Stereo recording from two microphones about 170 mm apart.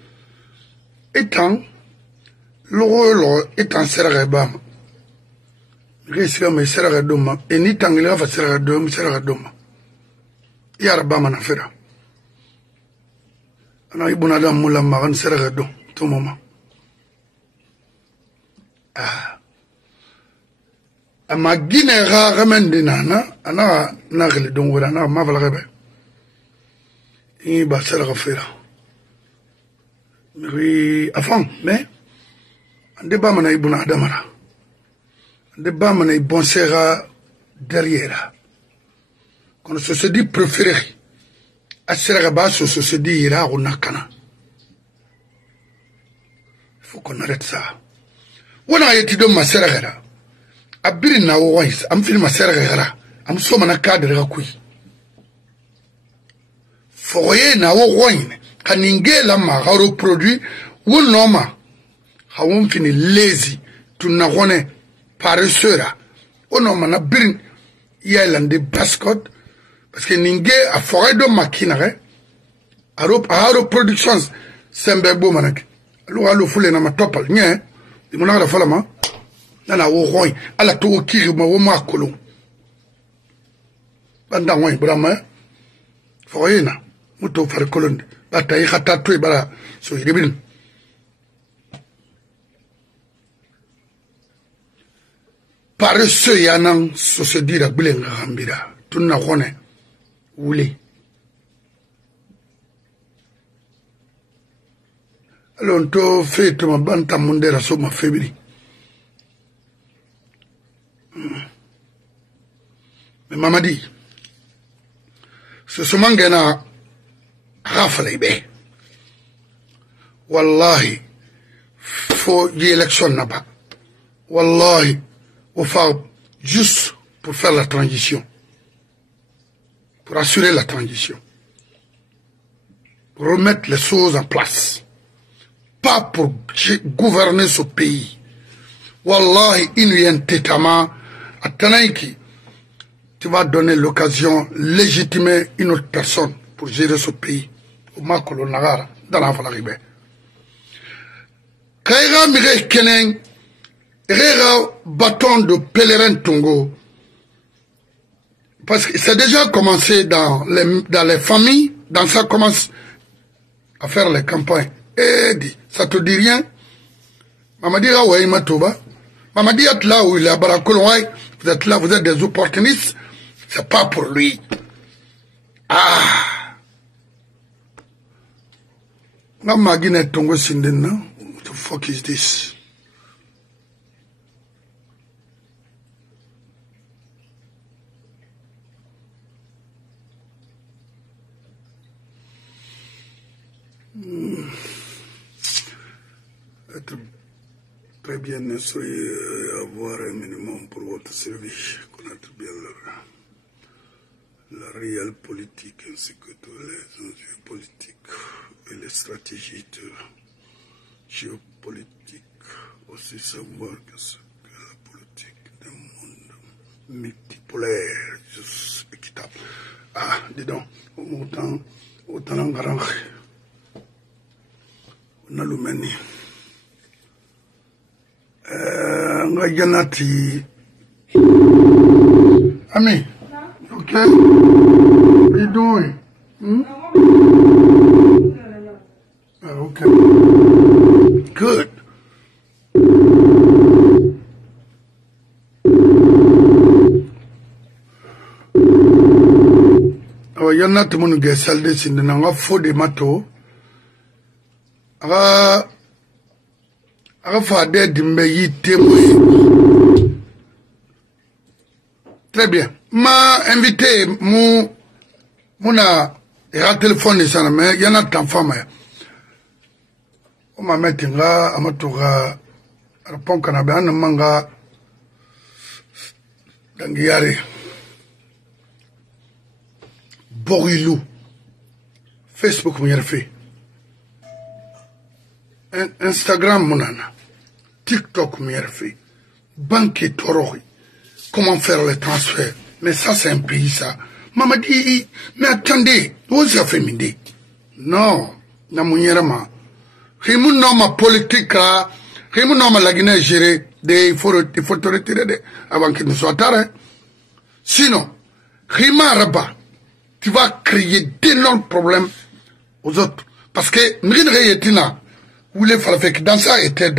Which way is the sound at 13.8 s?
Centre (ahead or behind).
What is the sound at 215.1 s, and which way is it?
Whispering, 15° left (ahead or behind).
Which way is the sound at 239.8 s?
5° left (ahead or behind).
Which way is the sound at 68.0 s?
5° left (ahead or behind).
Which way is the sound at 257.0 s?
10° left (ahead or behind).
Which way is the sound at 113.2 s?
Centre (ahead or behind).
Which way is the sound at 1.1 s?
5° left (ahead or behind).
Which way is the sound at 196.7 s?
10° left (ahead or behind).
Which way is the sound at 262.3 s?
Centre (ahead or behind).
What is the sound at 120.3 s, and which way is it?
Speech, centre (ahead or behind).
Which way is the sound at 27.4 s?
Centre (ahead or behind).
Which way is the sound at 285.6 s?
Centre (ahead or behind).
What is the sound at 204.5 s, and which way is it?
Speech, 10° left (ahead or behind).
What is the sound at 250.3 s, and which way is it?
A man's voice, centre (ahead or behind).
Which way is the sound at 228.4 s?
10° left (ahead or behind).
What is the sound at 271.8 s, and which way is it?
Speech, centre (ahead or behind).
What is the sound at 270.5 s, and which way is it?
Speech, 5° left (ahead or behind).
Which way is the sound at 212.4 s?
15° left (ahead or behind).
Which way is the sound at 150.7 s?
Centre (ahead or behind).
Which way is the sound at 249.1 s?
5° left (ahead or behind).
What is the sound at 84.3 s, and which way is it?
Speech, centre (ahead or behind).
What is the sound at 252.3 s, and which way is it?
Speech, 15° left (ahead or behind).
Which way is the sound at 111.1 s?
Centre (ahead or behind).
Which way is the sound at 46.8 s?
Centre (ahead or behind).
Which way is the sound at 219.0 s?
10° left (ahead or behind).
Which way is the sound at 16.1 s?
10° right (ahead or behind).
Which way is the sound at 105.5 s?
5° left (ahead or behind).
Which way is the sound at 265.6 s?
Centre (ahead or behind).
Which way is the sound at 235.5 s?
10° right (ahead or behind).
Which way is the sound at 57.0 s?
Centre (ahead or behind).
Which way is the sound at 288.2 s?
5° left (ahead or behind).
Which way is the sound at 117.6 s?
Centre (ahead or behind).